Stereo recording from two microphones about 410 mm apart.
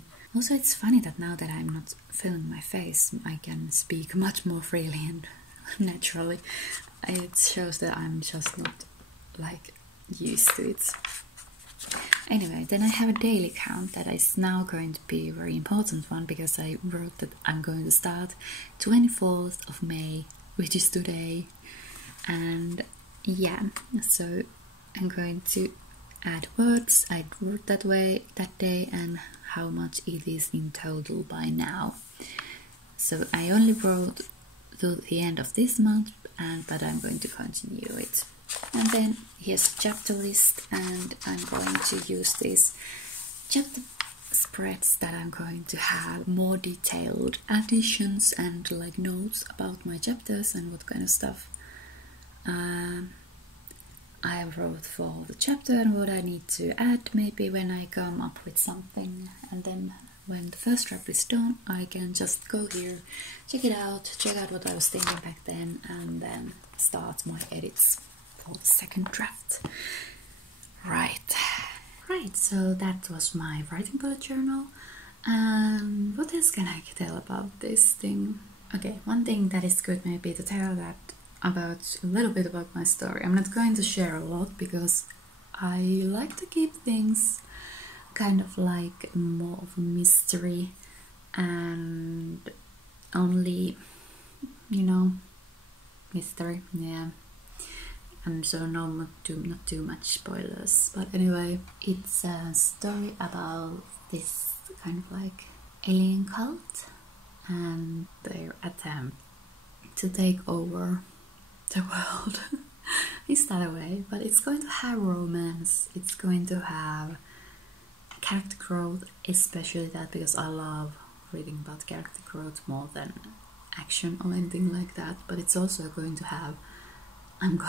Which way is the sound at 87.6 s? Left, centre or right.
Centre.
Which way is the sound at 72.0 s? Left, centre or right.
Centre.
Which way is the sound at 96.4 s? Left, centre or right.
Centre.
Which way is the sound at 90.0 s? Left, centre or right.
Centre.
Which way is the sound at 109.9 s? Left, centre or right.
Centre.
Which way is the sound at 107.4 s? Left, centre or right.
Centre.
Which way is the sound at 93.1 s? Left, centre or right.
Centre.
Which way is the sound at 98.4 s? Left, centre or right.
Centre.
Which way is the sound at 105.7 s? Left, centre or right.
Centre.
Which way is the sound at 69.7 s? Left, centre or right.
Right.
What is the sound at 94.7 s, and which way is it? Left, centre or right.
Speech, centre.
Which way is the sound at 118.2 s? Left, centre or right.
Centre.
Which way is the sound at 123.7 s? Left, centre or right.
Centre.